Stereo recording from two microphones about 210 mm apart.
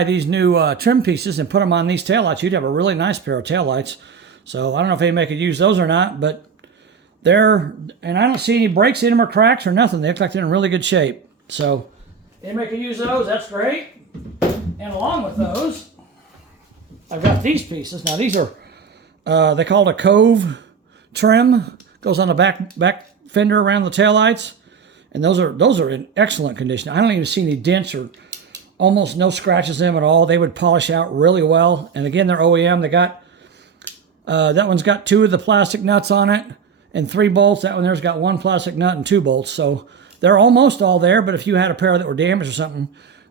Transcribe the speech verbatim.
these new uh, trim pieces and put them on these taillights, you'd have a really nice pair of taillights. So I don't know if anybody could use those or not, but they're, and I don't see any breaks in them or cracks or nothing. They look like they're in really good shape. So anybody can use those, that's great. And along with those, I've got these pieces. Now these are, uh, they call it a Cove trim. Goes on the back back fender around the taillights. And those are those are in excellent condition. I don't even see any dents or almost no scratches in them at all. They would polish out really well. And again, they're O E M. They got, uh, that one's got two of the plastic nuts on it and three bolts. That one there's got one plastic nut and two bolts. So they're almost all there, but if you had a pair that were damaged or something,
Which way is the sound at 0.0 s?
55° right (ahead or behind).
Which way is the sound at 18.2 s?
40° right (ahead or behind).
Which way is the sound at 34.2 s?
55° right (ahead or behind).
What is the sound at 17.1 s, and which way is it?
Speech, 35° right (ahead or behind).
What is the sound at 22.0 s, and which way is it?
Speech, 50° right (ahead or behind).